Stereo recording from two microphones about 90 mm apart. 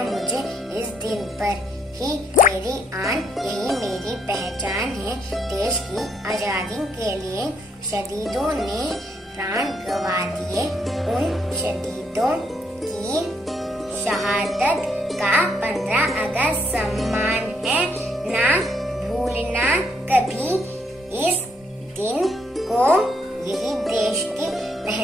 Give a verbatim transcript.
मुझे इस दिन पर ही मेरी आन, यही मेरी पहचान है। देश की आजादी के लिए शहीदों ने प्राण गंवा दिए, उन शहीदों की शहादत का पंद्रह अगस्त सम्मान है। ना भूलना कभी इस दिन को, यही देश की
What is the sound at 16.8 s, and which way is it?
Music, centre (ahead or behind).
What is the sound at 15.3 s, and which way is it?
Speech, 20° right (ahead or behind).